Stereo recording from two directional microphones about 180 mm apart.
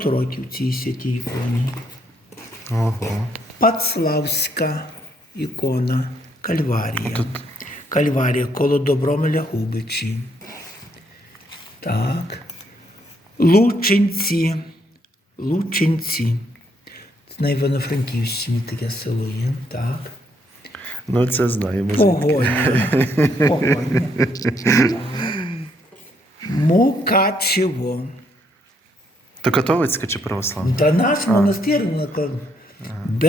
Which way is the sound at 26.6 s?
50° left (ahead or behind).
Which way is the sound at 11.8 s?
65° left (ahead or behind).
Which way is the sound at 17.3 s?
65° left (ahead or behind).